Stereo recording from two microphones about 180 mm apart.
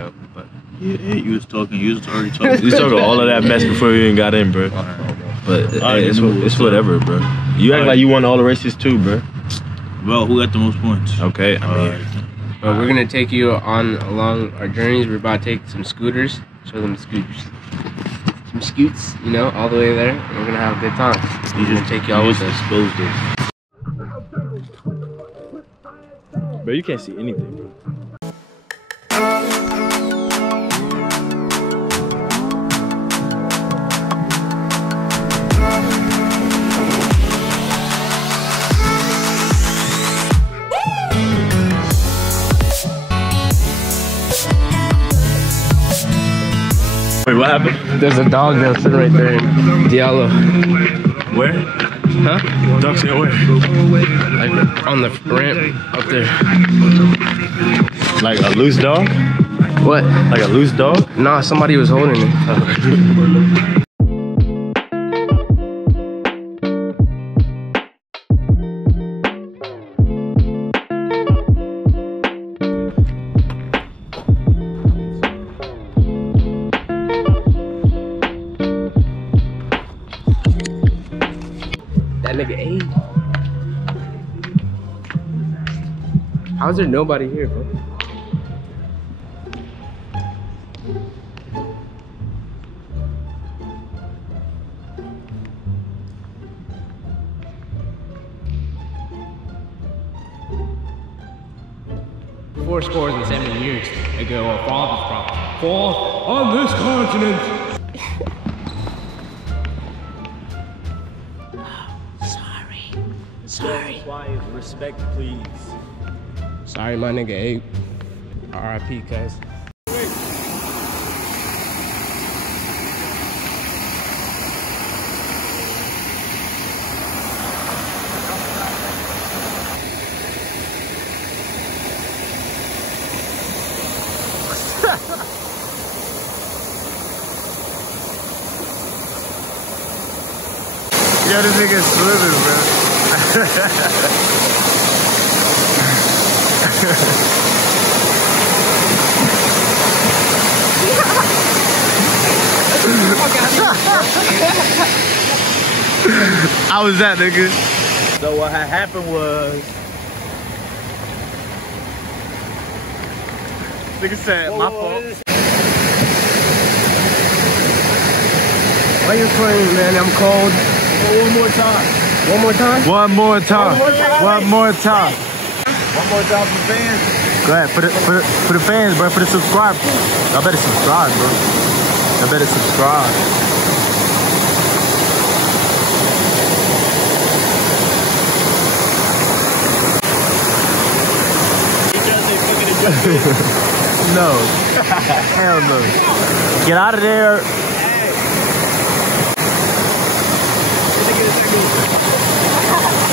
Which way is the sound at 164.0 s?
15° right (ahead or behind).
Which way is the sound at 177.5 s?
15° right (ahead or behind).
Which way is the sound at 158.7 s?
5° right (ahead or behind).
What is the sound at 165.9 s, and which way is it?
Waterfall, 60° right (ahead or behind).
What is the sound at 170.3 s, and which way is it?
Speech, 60° right (ahead or behind).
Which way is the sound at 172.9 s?
10° right (ahead or behind).